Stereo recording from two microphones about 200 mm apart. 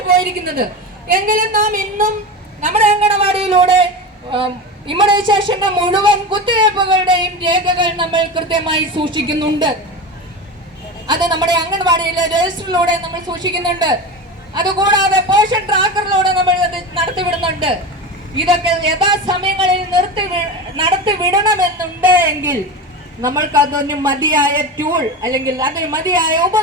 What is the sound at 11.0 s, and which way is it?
A woman's voice, 20° right (ahead or behind).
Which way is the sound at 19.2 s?
20° right (ahead or behind).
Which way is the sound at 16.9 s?
25° right (ahead or behind).